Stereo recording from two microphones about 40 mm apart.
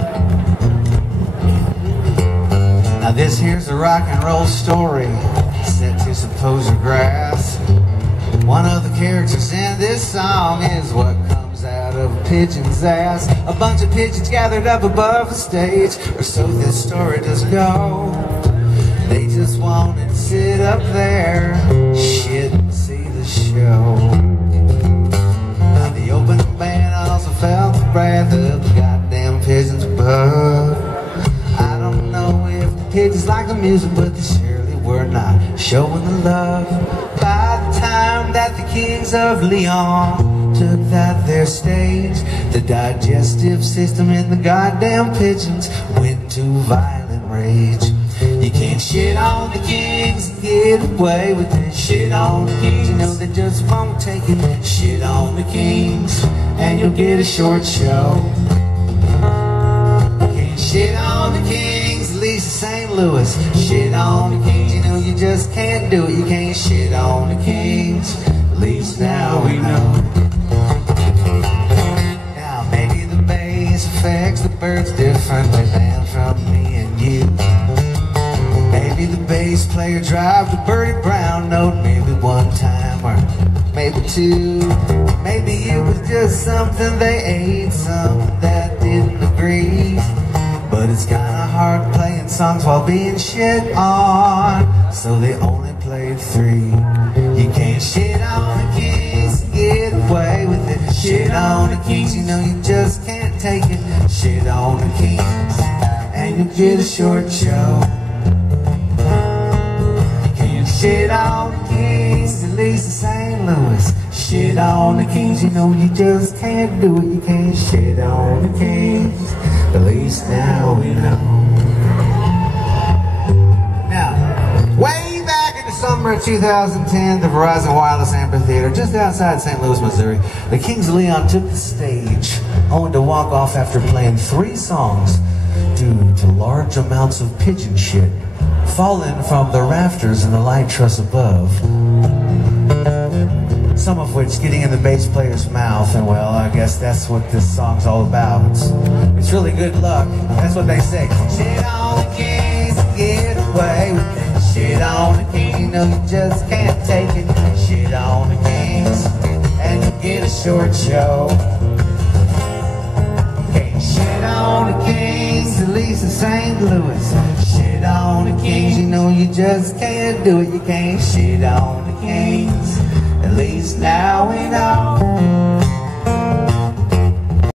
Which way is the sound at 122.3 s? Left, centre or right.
Left.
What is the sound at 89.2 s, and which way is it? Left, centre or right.
Music, centre.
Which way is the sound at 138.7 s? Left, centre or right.
Centre.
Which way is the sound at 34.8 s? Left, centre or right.
Centre.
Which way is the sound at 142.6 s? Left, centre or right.
Centre.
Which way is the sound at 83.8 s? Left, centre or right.
Centre.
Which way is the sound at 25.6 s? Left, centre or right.
Centre.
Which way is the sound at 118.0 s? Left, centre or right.
Right.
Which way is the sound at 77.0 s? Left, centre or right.
Centre.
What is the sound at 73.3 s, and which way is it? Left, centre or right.
Music, centre.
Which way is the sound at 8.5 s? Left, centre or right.
Centre.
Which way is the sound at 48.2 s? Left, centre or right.
Centre.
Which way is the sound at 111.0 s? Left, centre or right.
Centre.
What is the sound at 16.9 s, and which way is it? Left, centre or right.
Speech, centre.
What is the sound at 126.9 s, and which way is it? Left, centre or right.
Speech, centre.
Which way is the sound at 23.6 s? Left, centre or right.
Centre.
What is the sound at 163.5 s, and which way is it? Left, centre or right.
Music, centre.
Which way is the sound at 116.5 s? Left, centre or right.
Right.